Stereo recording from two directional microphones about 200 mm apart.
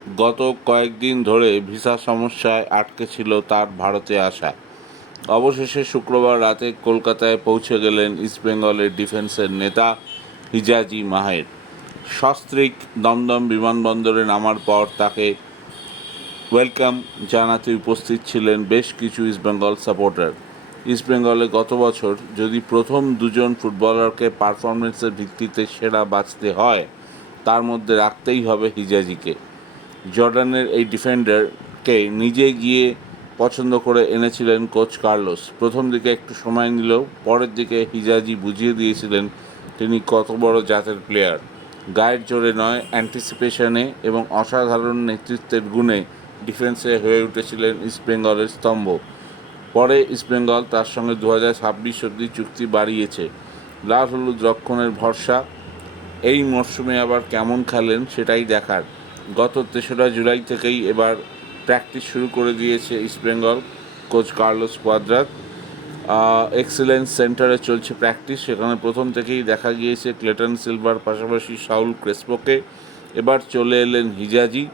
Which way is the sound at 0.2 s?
30° right (ahead or behind).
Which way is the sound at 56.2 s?
25° right (ahead or behind).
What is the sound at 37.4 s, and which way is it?
Speech, 25° right (ahead or behind).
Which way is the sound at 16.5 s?
35° right (ahead or behind).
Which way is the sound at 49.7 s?
25° right (ahead or behind).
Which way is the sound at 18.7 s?
25° right (ahead or behind).